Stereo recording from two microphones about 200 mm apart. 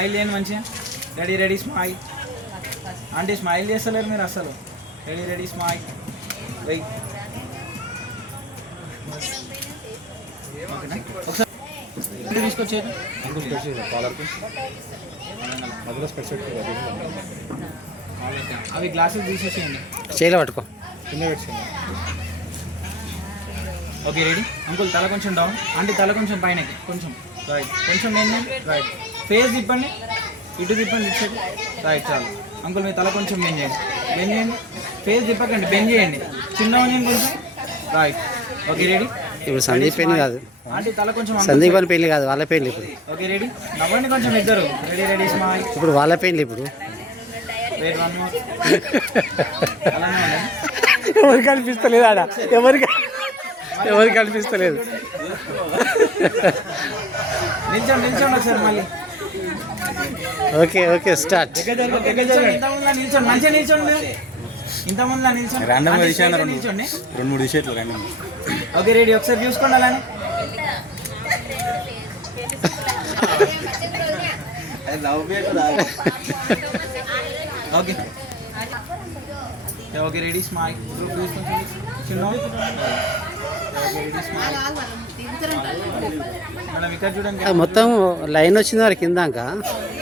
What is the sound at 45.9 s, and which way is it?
Speech, 5° left (ahead or behind).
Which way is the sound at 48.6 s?
5° left (ahead or behind).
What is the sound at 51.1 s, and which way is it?
Speech, 10° left (ahead or behind).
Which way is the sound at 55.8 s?
Centre (ahead or behind).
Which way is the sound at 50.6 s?
Centre (ahead or behind).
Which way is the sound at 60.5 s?
Centre (ahead or behind).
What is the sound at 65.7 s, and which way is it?
A man's voice, 50° left (ahead or behind).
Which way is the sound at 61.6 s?
55° right (ahead or behind).